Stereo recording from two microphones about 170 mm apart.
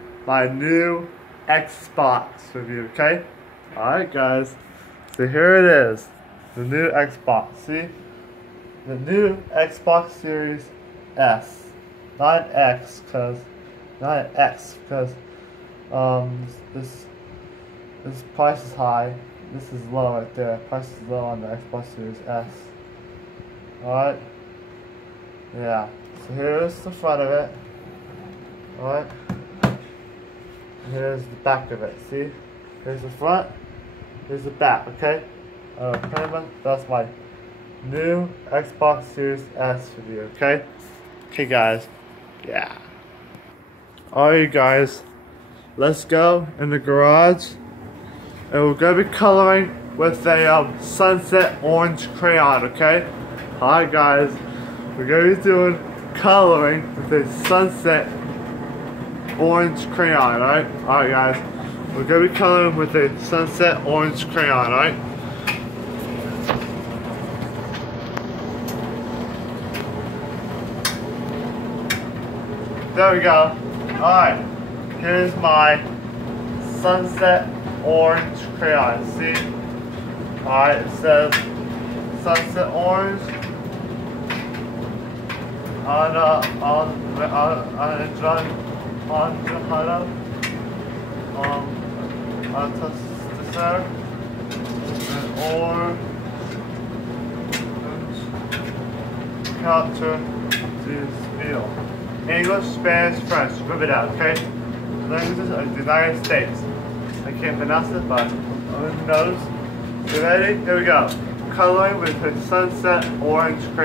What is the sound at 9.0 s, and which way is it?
Speech, 20° right (ahead or behind).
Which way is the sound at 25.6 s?
20° right (ahead or behind).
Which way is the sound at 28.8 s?
20° right (ahead or behind).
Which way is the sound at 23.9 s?
20° right (ahead or behind).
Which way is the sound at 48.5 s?
25° left (ahead or behind).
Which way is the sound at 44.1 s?
25° left (ahead or behind).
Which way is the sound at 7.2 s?
15° right (ahead or behind).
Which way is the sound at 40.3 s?
5° right (ahead or behind).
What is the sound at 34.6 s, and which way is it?
Speech, 15° right (ahead or behind).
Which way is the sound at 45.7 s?
30° left (ahead or behind).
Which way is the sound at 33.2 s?
20° right (ahead or behind).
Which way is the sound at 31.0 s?
15° right (ahead or behind).